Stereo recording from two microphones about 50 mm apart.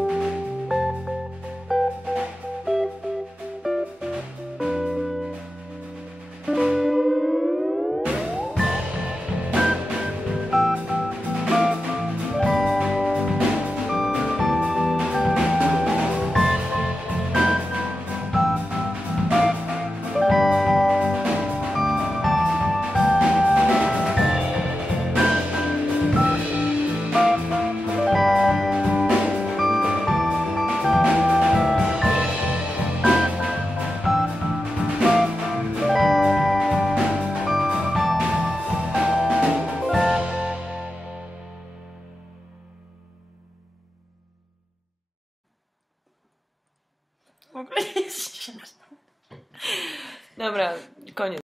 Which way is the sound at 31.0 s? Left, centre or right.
Centre.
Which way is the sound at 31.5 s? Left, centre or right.
Centre.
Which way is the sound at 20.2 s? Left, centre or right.
Centre.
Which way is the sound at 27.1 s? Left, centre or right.
Centre.